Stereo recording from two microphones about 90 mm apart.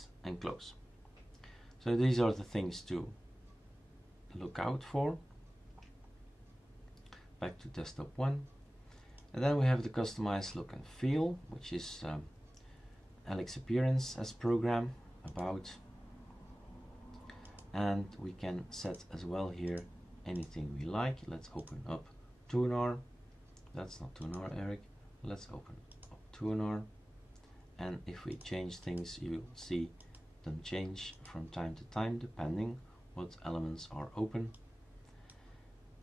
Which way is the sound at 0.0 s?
Centre (ahead or behind).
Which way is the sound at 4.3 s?
5° left (ahead or behind).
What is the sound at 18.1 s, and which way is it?
Speech, 5° left (ahead or behind).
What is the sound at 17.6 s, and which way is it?
Speech, 5° left (ahead or behind).